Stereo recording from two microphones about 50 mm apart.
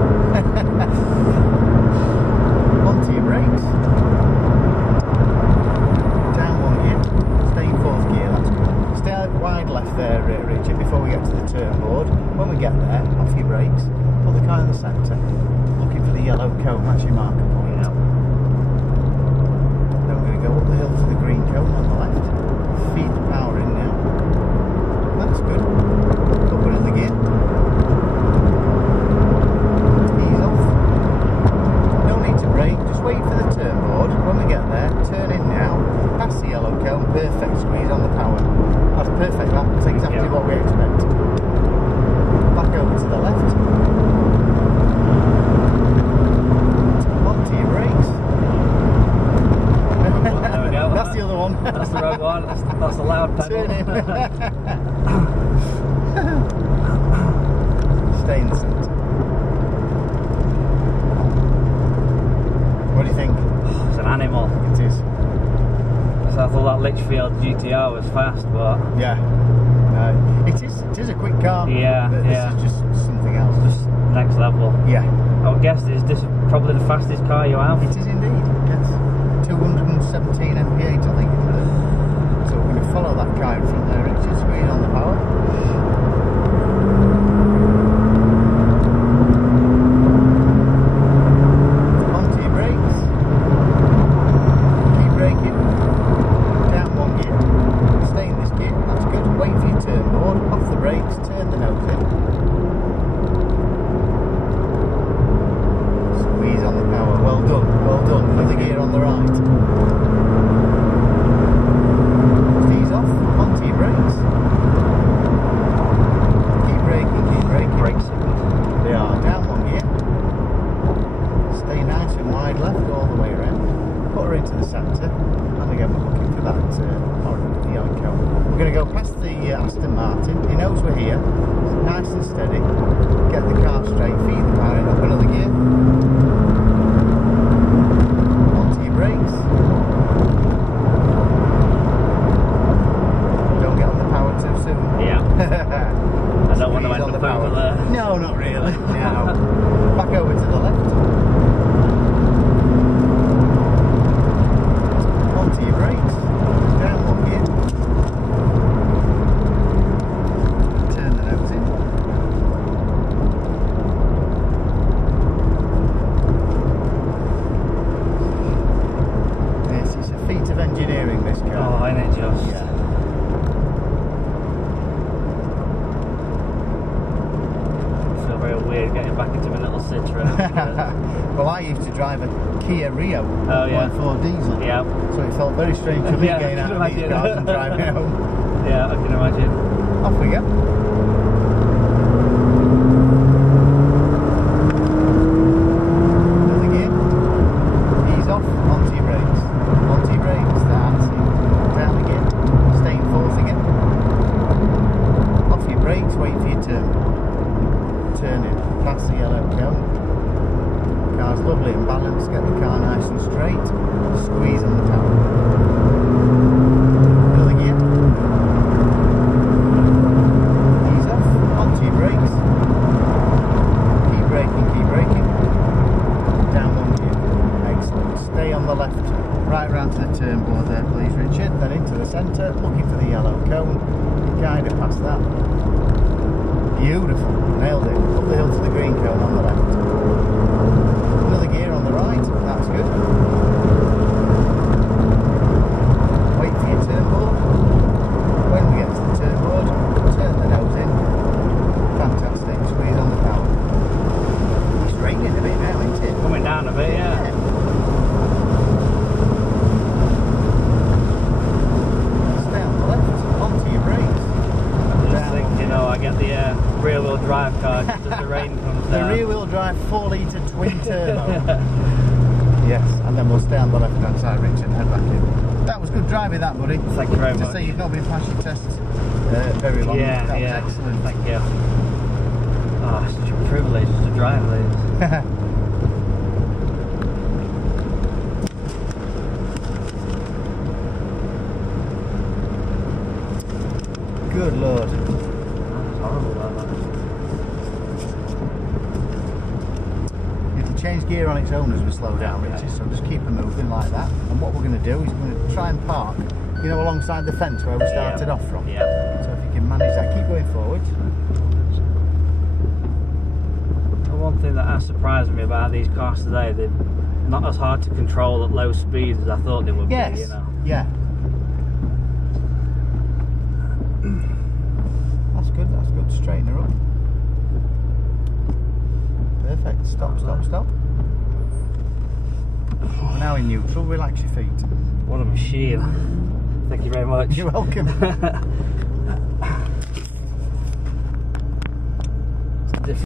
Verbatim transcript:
Onto your brakes. Down one gear. Stay in fourth gear, that's good. Stay out wide left there, Richard, before we get to the turn board. When we get there, off your brakes. Put the car in the centre. Looking for the yellow cone, that's your marker point now. Then we're going to go up the hill to the green cone on the left. Feed the power in now. That's good. Put it in the gear. Ease off. No need to brake, just wait for the turn board. When we get there, turn in now. Pass the yellow cone, perfect. Squeeze on the power. That's perfect, that's exactly yeah. what we expect. Back over to the left. Onto your brakes. There we go. That's the other one. That's the wrong one. That's, that's the loud pedal. Turn in. Stay in the centre. What do you think? It's an animal. It is. So I thought that Litchfield G T R was fast, but yeah, uh, it is. It is a quick car. Yeah, but this yeah. is just something else. Just next level. Yeah. I would guess is this probably the fastest car you have. It is indeed. Yes. two hundred seventeen M P H, I think. So we're going to follow that car in front there. It's just squeeze on the power. Onto your brakes. Keep braking. Down one gear. Stay in this gear. That's good. Wait for your turn board. Off the brakes. Turn the nose in. Squeeze on the power. Well done. Well done. Another gear on the right. Ease off. Onto your brakes. Keep braking. Keep braking. Brakes. They are. Down one gear. Stay nice and wide left all the way around. Put her into the centre. And again we're looking for that uh, orange, the yellow cone. We're going to go past the uh, Aston Martin. He knows we're here. Nice and steady. Get the car straight. Feed the power in. Up another gear. Onto your brakes. Don't get on the power too soon. Yeah. I don't want to end up over there. No, not really. No. Back over to the left. Onto your brakes. Down one gear. Turn the nose in. This is a feat of engineering, this car. Oh, ain't it just? Yeah. I feel very weird getting back into my little Citroen. Well, I To drive a Kia Rio oh, yeah. one point four diesel. Yeah. So it felt very strange to me yeah, getting out of these cars and driving home. Yeah, I can imagine. Off we go. Lovely and balanced, get the car nice and straight, squeeze on the pedal. Another gear. Ease off, onto your brakes. Keep braking, keep braking. Down one gear. Excellent. Stay on the left. Right round to the turn board there, please, Richard. Then into the centre, looking for the yellow cone. Guide it past that. Beautiful. Nailed it. Up the hill to the green cone on the left. Right, that's good. Wait for your turn board. When we get to the turn board, turn the nose in. Fantastic, squeeze on the power. It's raining a bit now, isn't it? Coming down a bit, yeah. yeah. Stay on the left, onto your brakes. I just think, you know, I get the uh, rear wheel drive car just as the rain comes down. The rear wheel drive four litre twin turbo. Yes, and then we'll stay on the left hand side, Richard, and head back in. That was good driving, that, buddy. Thank you very much. To say you've not been past your test uh, very long. Yeah, that yeah. was excellent. Thank you. Oh, it's such a privilege to drive these. Good Lord. That's horrible, that. Change gear on its own as we slow down, Richard, so just keep it moving like that. And what we're going to do is we're going to try and park, you know, alongside the fence where we started yeah. off from. Yeah. So if you can manage that, keep going forward. One thing that has surprised me about these cars today, they're not as hard to control at low speeds as I thought they would yes. be, you know. Yeah. That's good, that's good. Straighten her up. Perfect. Stop, stop, stop. We're now in neutral. Relax your feet. What a machine. Thank you very much. You're welcome. It's different.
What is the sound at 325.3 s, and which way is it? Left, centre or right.
Vehicle, right.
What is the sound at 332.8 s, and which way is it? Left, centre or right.
Speech, right.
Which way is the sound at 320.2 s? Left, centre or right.
Right.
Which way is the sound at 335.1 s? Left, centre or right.
Right.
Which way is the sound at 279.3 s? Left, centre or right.
Right.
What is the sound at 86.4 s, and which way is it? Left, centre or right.
Vehicle, right.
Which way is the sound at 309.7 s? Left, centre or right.
Right.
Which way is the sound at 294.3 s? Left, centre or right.
Right.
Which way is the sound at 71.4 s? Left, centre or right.
Right.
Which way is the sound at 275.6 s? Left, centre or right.
Right.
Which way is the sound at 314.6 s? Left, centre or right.
Right.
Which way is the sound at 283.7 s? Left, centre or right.
Right.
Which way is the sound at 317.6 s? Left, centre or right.
Right.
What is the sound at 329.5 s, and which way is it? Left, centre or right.
Vehicle, right.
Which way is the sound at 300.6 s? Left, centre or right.
Right.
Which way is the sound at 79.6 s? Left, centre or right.
Right.